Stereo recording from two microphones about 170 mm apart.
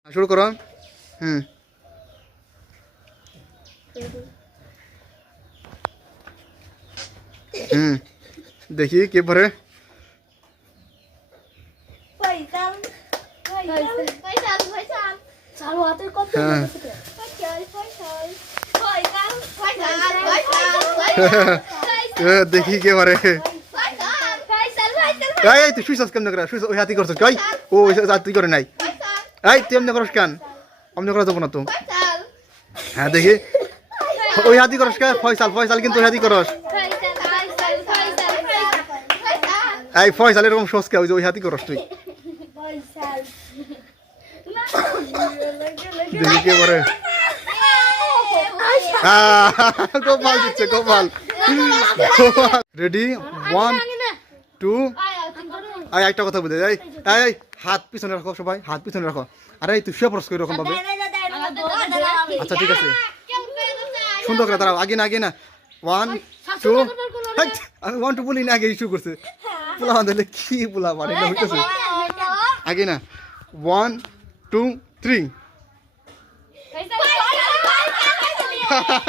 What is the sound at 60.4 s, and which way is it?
A woman's voice, 5° right (ahead or behind).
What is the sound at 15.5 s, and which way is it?
A woman's voice, 10° left (ahead or behind).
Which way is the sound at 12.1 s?
45° left (ahead or behind).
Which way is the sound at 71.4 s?
15° left (ahead or behind).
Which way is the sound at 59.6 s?
15° left (ahead or behind).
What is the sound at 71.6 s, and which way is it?
Children playing, centre (ahead or behind).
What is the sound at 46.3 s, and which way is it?
A child's voice, 20° right (ahead or behind).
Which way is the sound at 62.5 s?
10° left (ahead or behind).